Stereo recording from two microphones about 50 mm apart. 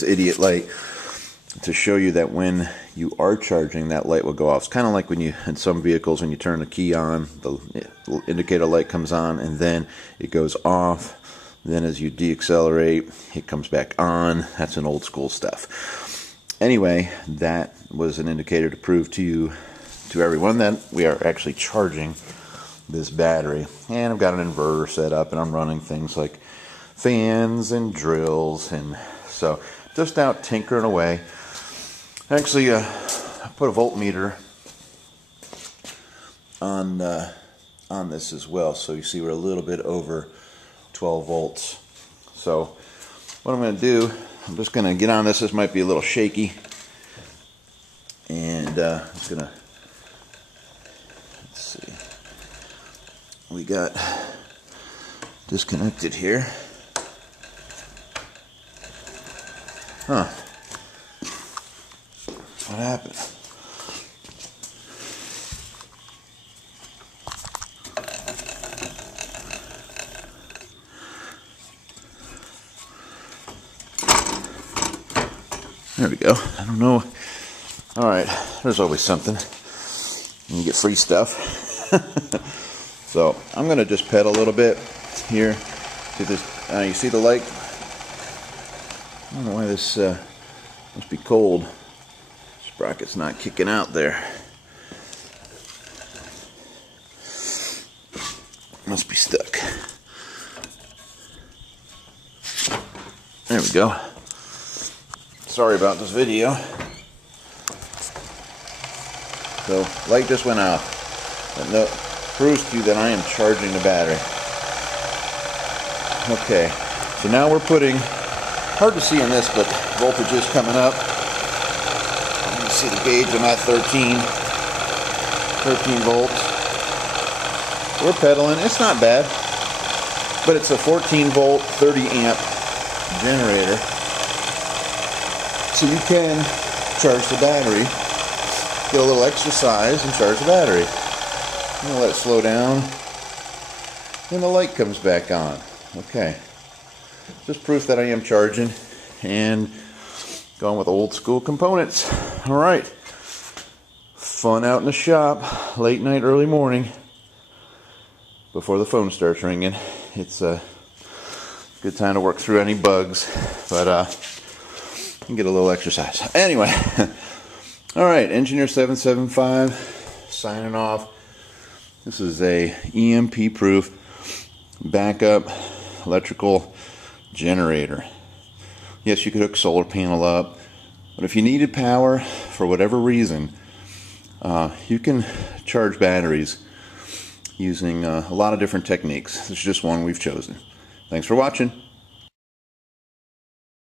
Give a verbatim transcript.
idiot light to show you that when you are charging, that light will go off. It's kind of like when you, in some vehicles, when you turn the key on, the indicator light comes on and then it goes off. Then as you deaccelerate, it comes back on. That's an old school stuff. Anyway, that was an indicator to prove to you, to everyone, that we are actually charging this battery. And I've got an inverter set up and I'm running things like fans and drills, and so just out tinkering away. Actually, uh, I put a voltmeter on uh, on this as well, so you see we're a little bit over twelve volts. So what I'm going to do, I'm just going to get on this. This might be a little shaky, and uh, I'm just going to, let's see, we got disconnected here. Huh. What happened? There we go. I don't know. Alright, there's always something. You get free stuff. So, I'm going to just pedal a little bit here. See this? Uh, you see the light? I don't know why this uh, must be cold. Sprocket's not kicking out there. Must be stuck. There we go. Sorry about this video. So, light just went out. That no, proves to you that I am charging the battery. Okay, so now we're putting, hard to see in this, but voltage is coming up. You can see the gauge, I'm at thirteen, thirteen volts. We're pedaling, it's not bad, but it's a fourteen volt, thirty amp generator. So you can charge the battery, get a little exercise and charge the battery. I'm going to let it slow down, and the light comes back on. Okay, just proof that I am charging and going with old school components. Alright, fun out in the shop, late night, early morning, before the phone starts ringing. It's a good time to work through any bugs, but uh, you can get a little exercise. Anyway, alright, Engineer seven seven five signing off. This is a E M P proof backup electrical generator. Yes, you could hook a solar panel up, but if you needed power for whatever reason, uh, you can charge batteries using uh, a lot of different techniques. This is just one we've chosen. Thanks for watching.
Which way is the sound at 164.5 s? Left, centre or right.
Right.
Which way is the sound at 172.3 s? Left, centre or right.
Right.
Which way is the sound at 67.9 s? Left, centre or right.
Centre.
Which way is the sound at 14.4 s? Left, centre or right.
Right.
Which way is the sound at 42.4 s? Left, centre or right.
Right.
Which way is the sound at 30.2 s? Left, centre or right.
Centre.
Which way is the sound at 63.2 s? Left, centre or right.
Right.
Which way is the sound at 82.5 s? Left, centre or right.
Right.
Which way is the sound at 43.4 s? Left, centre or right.
Right.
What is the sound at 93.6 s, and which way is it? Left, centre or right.
Speech, centre.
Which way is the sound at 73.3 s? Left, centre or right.
Left.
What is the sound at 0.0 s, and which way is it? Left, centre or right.
Speech, right.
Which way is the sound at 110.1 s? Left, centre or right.
Centre.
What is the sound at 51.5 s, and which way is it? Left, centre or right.
Mechanisms, right.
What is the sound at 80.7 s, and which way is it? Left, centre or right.
Speech, right.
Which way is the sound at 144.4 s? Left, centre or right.
Right.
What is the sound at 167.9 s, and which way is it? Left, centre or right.
Speech, centre.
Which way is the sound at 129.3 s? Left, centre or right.
Centre.